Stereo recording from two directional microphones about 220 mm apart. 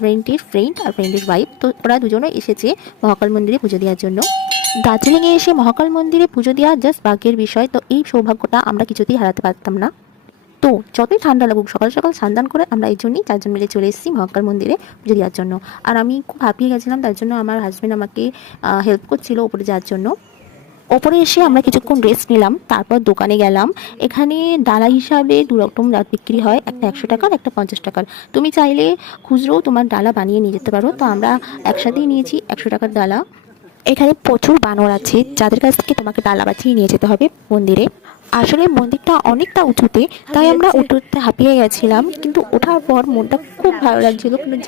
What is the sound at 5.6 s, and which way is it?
Speech, 45° left (ahead or behind).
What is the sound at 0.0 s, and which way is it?
Speech, 45° left (ahead or behind).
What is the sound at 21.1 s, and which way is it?
Speech, 45° left (ahead or behind).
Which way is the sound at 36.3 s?
50° left (ahead or behind).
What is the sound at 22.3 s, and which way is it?
Speech, 45° left (ahead or behind).